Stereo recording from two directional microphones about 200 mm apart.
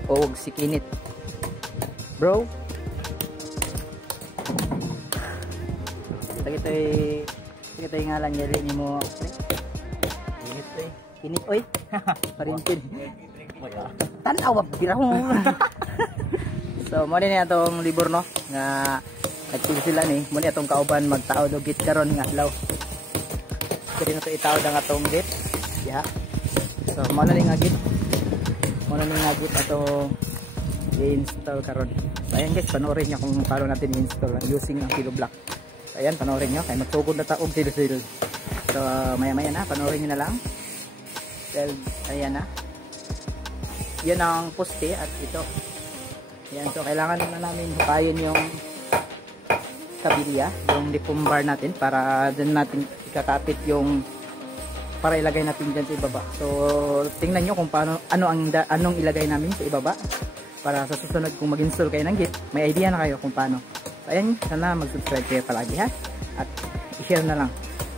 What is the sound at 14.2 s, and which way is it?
Speech, 15° left (ahead or behind).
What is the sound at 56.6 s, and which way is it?
Speech, 10° right (ahead or behind).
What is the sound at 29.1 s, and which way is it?
Speech, 20° left (ahead or behind).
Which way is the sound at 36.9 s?
5° right (ahead or behind).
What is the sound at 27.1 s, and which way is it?
Speech, centre (ahead or behind).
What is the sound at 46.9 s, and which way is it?
Speech, 10° right (ahead or behind).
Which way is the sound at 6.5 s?
10° left (ahead or behind).